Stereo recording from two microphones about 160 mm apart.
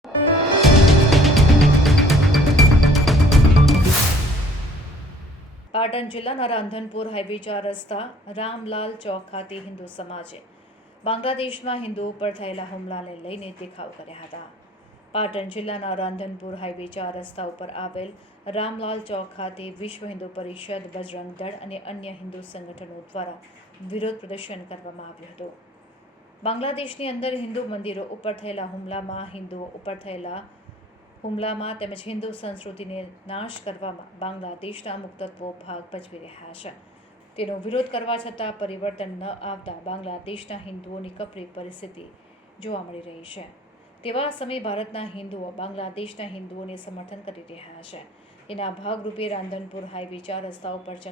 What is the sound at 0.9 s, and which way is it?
Music, centre (ahead or behind).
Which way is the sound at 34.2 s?
35° left (ahead or behind).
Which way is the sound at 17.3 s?
35° left (ahead or behind).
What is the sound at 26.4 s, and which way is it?
A woman's voice, 35° left (ahead or behind).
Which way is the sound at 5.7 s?
35° left (ahead or behind).